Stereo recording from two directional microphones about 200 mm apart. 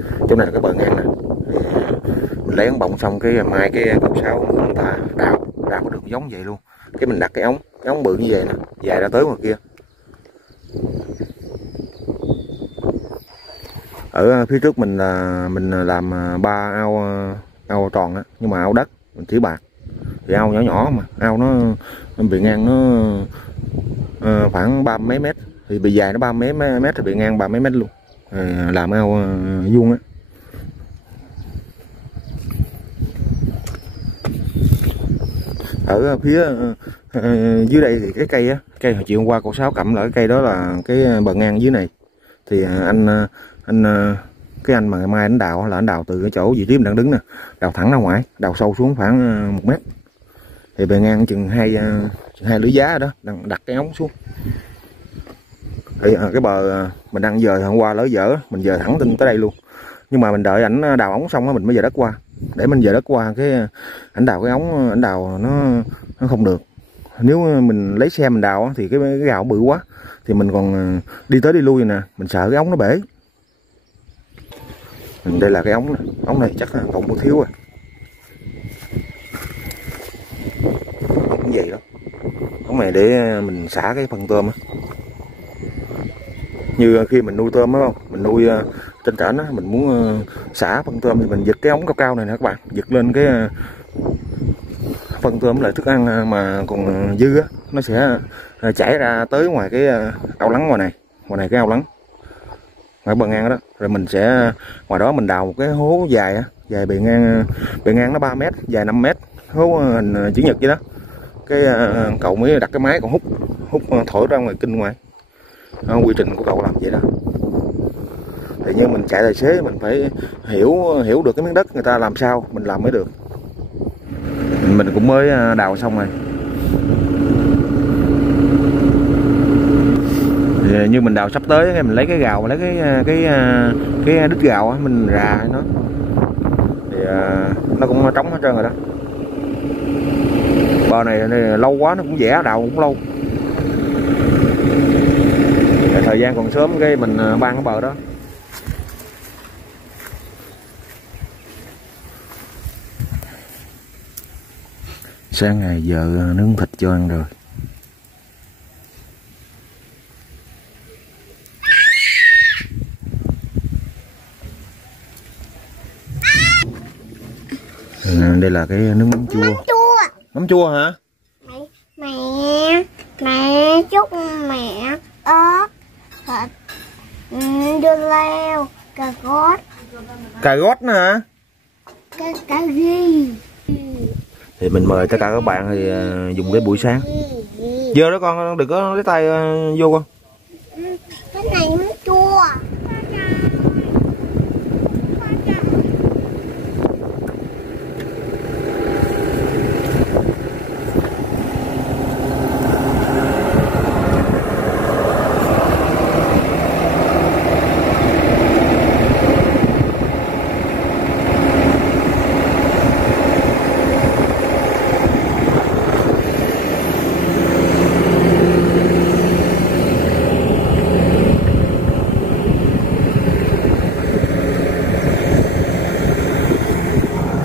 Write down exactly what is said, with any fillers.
Chỗ này là cái bờ ngang nè, mình lấy ống bọng xong cái mai cái cọc sáo người ta đào đào có được giống vậy luôn, cái mình đặt cái ống cái ống bự như vậy nè, dài ra tới ngoài kia. Ở phía trước mình là mình làm ba ao ao tròn á, nhưng mà ao đất mình chỉ bạc, thì ao nhỏ nhỏ mà ao nó, nó bị ngang nó uh, khoảng ba mấy mét, thì bề dài nó ba mấy mét thì bị ngang ba mấy mét luôn, à, làm ao uh, vuông á. Ở phía uh, uh, dưới đây thì cái cây á, cây hồi chiều hôm qua cô Sáu cầm lại cái cây đó là cái bờ ngang dưới này, thì uh, anh uh, anh uh, cái anh mà ngày mai anh đào là anh đào từ cái chỗ vị trí mình đang đứng nè, đào thẳng ra ngoài, đào sâu xuống khoảng uh, một mét, thì bề ngang chừng hai uh, chừng hai lưỡi giá đó, đang đặt cái ống xuống. Thì uh, cái bờ uh, mình đang dời hôm qua lỡ dở, mình dời thẳng tinh tới đây luôn, nhưng mà mình đợi ảnh đào ống xong đó, mình mới dời đất qua, để mình dời đất qua cái ảnh đào cái ống, ảnh đào nó nó không được. Nếu mình lấy xe mình đào thì cái, cái gạo bự quá, thì mình còn đi tới đi lui nè, mình sợ cái ống nó bể. Đây là cái ống này, ống này chắc là không có thiếu rồi, không vậy đó. Ống này để mình xả cái phần tôm á, như khi mình nuôi tôm đúng không, mình nuôi trên trển á, mình muốn xả phân tôm thì mình giật cái ống cao cao này nè các bạn, giật lên cái phân tôm lại thức ăn mà còn dư á, nó sẽ chảy ra tới ngoài cái ao lắng ngoài này, ngoài này cái ao lắng ngoài bờ ngang đó, rồi mình sẽ ngoài đó mình đào một cái hố dài á, dài bề ngang bề ngang nó ba mét, dài năm mét, hố hình chữ nhật vậy đó. Cái cậu mới đặt cái máy còn hút hút thổi ra ngoài kinh ngoài. Đó, quy trình của cậu làm vậy đó. Thì nhưng mình chạy tài xế mình phải hiểu hiểu được cái miếng đất người ta làm sao mình làm mới được. Mình cũng mới đào xong rồi. Thì như mình đào sắp tới mình lấy cái gào, lấy cái cái cái, cái đít gào á, mình rà nó thì nó cũng trống hết trơn rồi đó. Bờ này, này lâu quá nó cũng vẽ, đào cũng lâu. Thời gian còn sớm cái mình ban cái bờ đó. Sáng ngày giờ nướng thịt cho ăn rồi. À, đây là cái nước mắm chua. Mắm chua. Mắm chua hả? Mẹ, mẹ, mẹ chúc mẹ ớt, thịt, dưa leo, cà rốt. Cà rốt nữa hả? Cà, cà ri. Thì mình mời tất cả các bạn thì dùng cái buổi sáng. Dơ đó con, đừng có lấy tay vô con. Cái này mắm chua.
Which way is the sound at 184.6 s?
Centre (ahead or behind).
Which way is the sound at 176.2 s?
30° left (ahead or behind).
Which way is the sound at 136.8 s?
10° left (ahead or behind).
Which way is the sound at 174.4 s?
35° left (ahead or behind).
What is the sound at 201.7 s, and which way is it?
Vehicle, 30° right (ahead or behind).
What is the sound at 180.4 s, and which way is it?
A child's voice, 10° left (ahead or behind).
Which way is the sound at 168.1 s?
20° left (ahead or behind).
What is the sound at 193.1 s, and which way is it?
Boat, 45° left (ahead or behind).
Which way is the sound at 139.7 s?
40° left (ahead or behind).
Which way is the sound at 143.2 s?
55° left (ahead or behind).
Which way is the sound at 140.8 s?
15° left (ahead or behind).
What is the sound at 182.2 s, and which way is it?
A child's voice, 35° left (ahead or behind).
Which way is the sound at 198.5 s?
50° right (ahead or behind).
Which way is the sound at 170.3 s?
25° left (ahead or behind).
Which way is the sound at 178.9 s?
30° left (ahead or behind).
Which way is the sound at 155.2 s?
20° left (ahead or behind).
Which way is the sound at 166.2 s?
55° right (ahead or behind).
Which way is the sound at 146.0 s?
15° left (ahead or behind).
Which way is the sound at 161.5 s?
45° right (ahead or behind).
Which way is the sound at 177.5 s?
35° left (ahead or behind).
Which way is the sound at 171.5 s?
30° left (ahead or behind).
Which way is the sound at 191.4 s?
45° right (ahead or behind).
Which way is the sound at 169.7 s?
35° left (ahead or behind).